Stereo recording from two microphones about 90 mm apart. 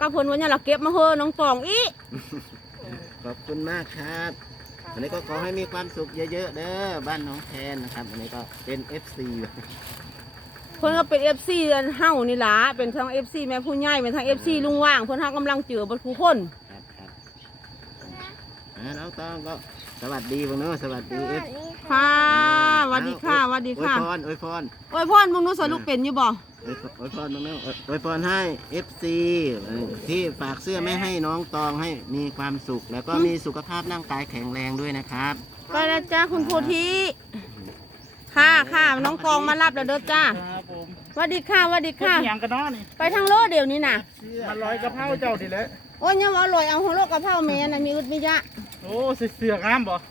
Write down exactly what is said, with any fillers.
ก็เพิ่นว่าเนี่ยเราเก็บมาเฮอน้องปองอีขอบคุณมากครับวันนี้ก็ขอให้มีความสุขเยอะๆเด้อบ้านน้องแทนนะครับวันนี้ก็เป็น เอฟ ซี เพิ่นก็เป็น เอฟ ซี เฮานี่ล่ะเป็นทั้ง เอฟ ซี แม่ผู้ใหญ่เป็นทั้ง เอฟ ซี ลุงว่างเพิ่นเฮากำลังเจอบ่ทุกคนครับครับอ่าน้องตองก็สวัสดีบ่เนาะสวัสดีเอฟค่ะสวัสดีค่ะสวัสดีค่ะอวยพรอวยพรอวยพรมึงรู้สอนลูกเป็นอยู่บ่อวยพรบ่เนาะอวยพรให้ เอฟ ซี ที่ฝากเสื้อไม่ให้น้องตองให้มีความสุขแล้วก็มีสุขภาพร่างกายแข็งแรงด้วยนะครับไปแล้วจ้าคุณโพธิค่ะค่ะน้องกองมารับแล้วเด้อจ้าสวัสดีค่ะสวัสดีค่ะไปทางโลเดี๋ยวนี้น่ะมาลอยกระเพราเจ้าดิแหละโอ้ยยังว่าลอยเอาหัวโลกระเพราแม่น่ะมีอึดมียะโอ้เสือกงามบ่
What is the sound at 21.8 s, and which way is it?
Speech, 10° left (ahead or behind).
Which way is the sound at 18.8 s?
5° left (ahead or behind).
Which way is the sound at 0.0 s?
20° left (ahead or behind).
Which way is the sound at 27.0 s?
25° right (ahead or behind).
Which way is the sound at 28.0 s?
10° right (ahead or behind).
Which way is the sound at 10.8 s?
15° left (ahead or behind).